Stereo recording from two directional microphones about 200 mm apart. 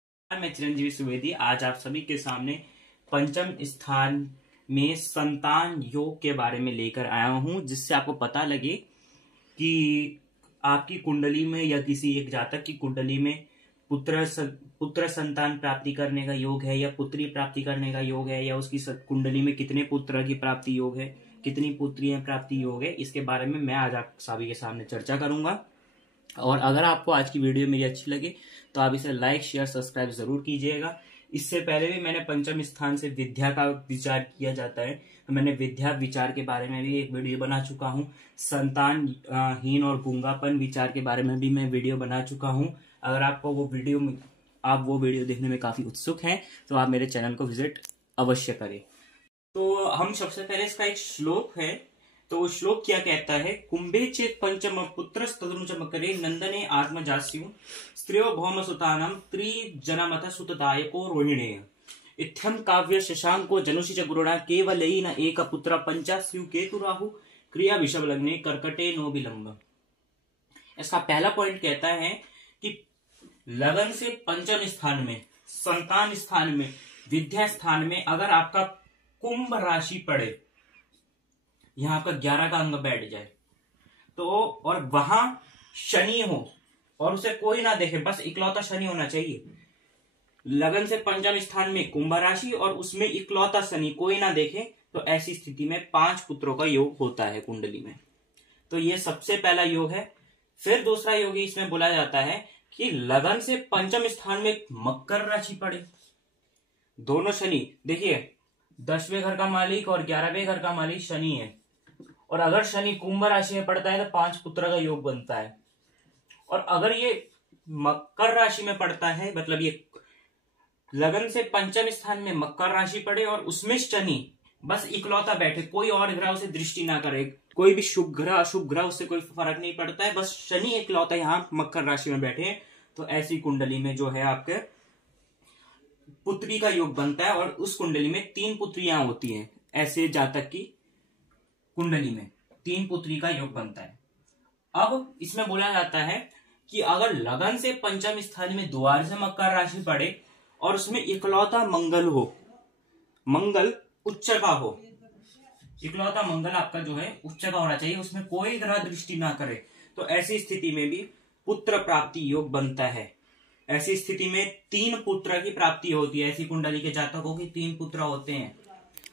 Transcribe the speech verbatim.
मैं चिरंजीवी सुवेदी आज आप सभी के सामने पंचम स्थान में संतान योग के बारे में लेकर आया हूं, जिससे आपको पता लगे कि आपकी कुंडली में या किसी एक जातक की कुंडली में पुत्र पुत्र संतान प्राप्ति करने का योग है या पुत्री प्राप्ति करने का योग है, या उसकी कुंडली में कितने पुत्र की प्राप्ति योग है, कितनी पुत्रियां प्राप्ति योग है, इसके बारे में मैं आज आप सभी के सामने चर्चा करूंगा। और अगर आपको आज की वीडियो मेरी अच्छी लगे तो आप इसे लाइक शेयर सब्सक्राइब जरूर कीजिएगा। इससे पहले भी मैंने पंचम स्थान से विद्या का विचार किया जाता है, तो मैंने विद्या विचार के बारे में भी एक वीडियो बना चुका हूँ। संतान हीन और गूंगापन विचार के बारे में भी मैं वीडियो बना चुका हूँ। अगर आपको वो वीडियो में आप वो वीडियो देखने में काफी उत्सुक हैं तो आप मेरे चैनल को विजिट अवश्य करें। तो हम सबसे पहले इसका एक श्लोक है, तो श्लोक क्या कहता है, कुंभे चेत पंचम पुत्र तदनुच मकरे नंदने आत्मजास्यु स्त्रियो भौम सुतानम त्रिजनमत सुतदायको रोहिणे इत्थम काव्य शशांको जनुषि च गुरुणा केवलई न एक पुत्र पंचास्यु केतु राहु क्रिया विषभ लग्ने कर्कटे नो विलंब। इसका पहला पॉइंट कहता है कि लगन से पंचम स्थान में, संतान स्थान में, विद्या स्थान में अगर आपका कुंभ राशि पड़े, यहां आपका ग्यारह का अंग बैठ जाए तो, और वहां शनि हो और उसे कोई ना देखे, बस इकलौता शनि होना चाहिए। लगन से पंचम स्थान में कुंभ राशि और उसमें इकलौता शनि, कोई ना देखे, तो ऐसी स्थिति में पांच पुत्रों का योग होता है कुंडली में। तो ये सबसे पहला योग है। फिर दूसरा योग इसमें बोला जाता है कि लगन से पंचम स्थान में मकर राशि पड़े, दोनों शनि, देखिए दसवें घर का मालिक और ग्यारहवें घर का मालिक शनि है, और अगर शनि कुंभ राशि में पड़ता है तो पांच पुत्र का योग बनता है। और अगर ये मकर राशि में पड़ता है, मतलब ये लगन से पंचम स्थान में मकर राशि पड़े और उसमें शनि बस इकलौता बैठे, कोई और ग्रह उसे दृष्टि ना करे, कोई भी शुभ ग्रह अशुभ ग्रह उससे कोई फर्क नहीं पड़ता है, बस शनि इकलौता यहाँ मकर राशि में बैठे, तो ऐसी कुंडली में जो है आपके पुत्री का योग बनता है। और उस कुंडली में तीन पुत्रियां होती हैं, ऐसे जातक की कुंडली में तीन पुत्री का योग बनता है। अब इसमें बोला जाता है कि अगर लगन से पंचम स्थान में द्वार से मकर राशि पड़े और उसमें इकलौता मंगल हो, मंगल उच्च का हो, इकलौता मंगल आपका जो है उच्च का होना चाहिए, उसमें कोई ग्रह दृष्टि ना करे, तो ऐसी स्थिति में भी पुत्र प्राप्ति योग बनता है। ऐसी स्थिति में तीन पुत्र की प्राप्ति होती है, ऐसी कुंडली के जातकों की तीन पुत्र होते हैं।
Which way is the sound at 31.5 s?
10° left (ahead or behind).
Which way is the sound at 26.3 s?
20° left (ahead or behind).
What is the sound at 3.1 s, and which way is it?
Speech, 15° left (ahead or behind).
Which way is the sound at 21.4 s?
10° left (ahead or behind).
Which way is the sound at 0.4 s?
10° left (ahead or behind).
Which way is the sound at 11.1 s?
10° left (ahead or behind).